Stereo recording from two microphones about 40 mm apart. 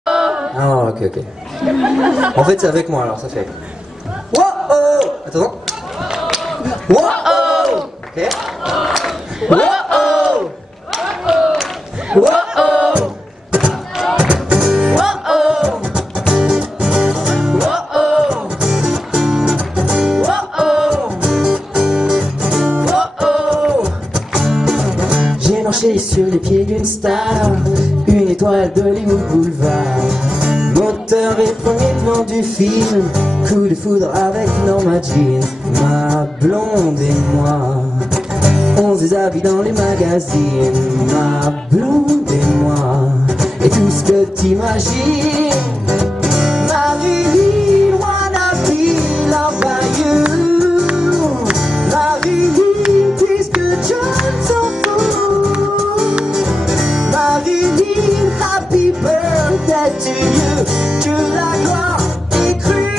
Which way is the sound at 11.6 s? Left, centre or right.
Right.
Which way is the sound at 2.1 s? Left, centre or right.
Right.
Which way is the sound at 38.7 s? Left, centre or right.
Centre.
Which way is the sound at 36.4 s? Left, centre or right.
Right.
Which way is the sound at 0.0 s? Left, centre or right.
Centre.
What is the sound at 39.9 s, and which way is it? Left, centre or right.
Music, centre.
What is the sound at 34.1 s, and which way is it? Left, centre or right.
Music, centre.